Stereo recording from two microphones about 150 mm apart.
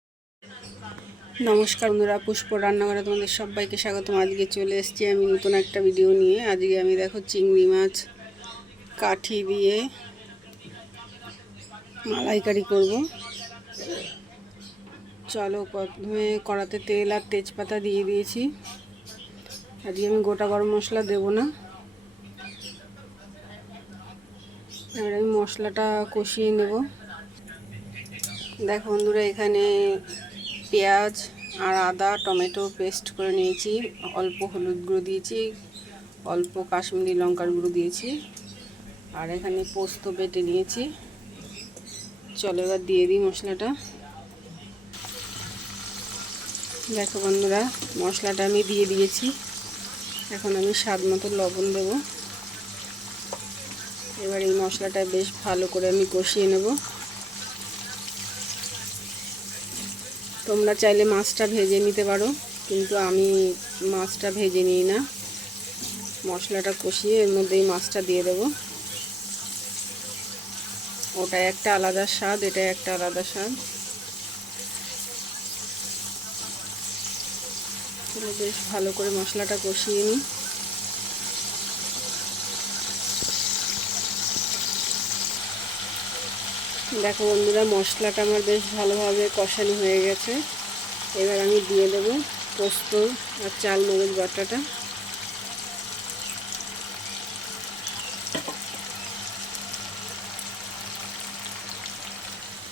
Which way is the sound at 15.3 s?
5° right (ahead or behind).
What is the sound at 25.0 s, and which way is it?
Speech, 15° right (ahead or behind).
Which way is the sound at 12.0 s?
5° right (ahead or behind).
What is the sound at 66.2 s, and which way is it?
Speech, 5° right (ahead or behind).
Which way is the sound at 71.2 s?
5° right (ahead or behind).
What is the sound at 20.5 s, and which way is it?
Speech, 10° right (ahead or behind).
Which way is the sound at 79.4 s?
Centre (ahead or behind).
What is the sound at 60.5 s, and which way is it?
Speech, 5° right (ahead or behind).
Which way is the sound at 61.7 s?
5° right (ahead or behind).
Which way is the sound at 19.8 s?
10° right (ahead or behind).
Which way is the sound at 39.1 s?
15° right (ahead or behind).